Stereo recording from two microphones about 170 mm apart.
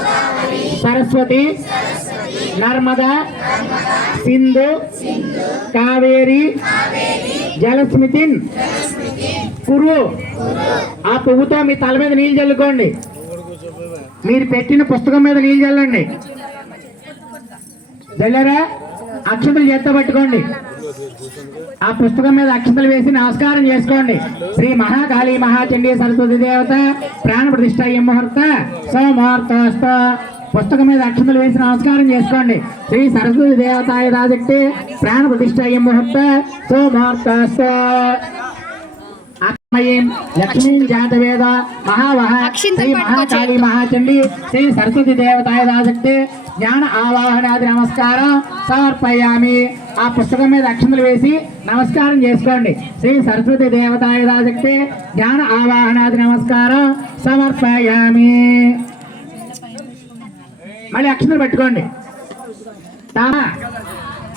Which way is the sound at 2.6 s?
35° left (ahead or behind).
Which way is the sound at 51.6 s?
45° left (ahead or behind).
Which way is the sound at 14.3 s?
Centre (ahead or behind).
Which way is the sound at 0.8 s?
35° left (ahead or behind).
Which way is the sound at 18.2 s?
20° left (ahead or behind).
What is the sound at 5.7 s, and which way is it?
Speech, 40° left (ahead or behind).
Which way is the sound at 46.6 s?
25° left (ahead or behind).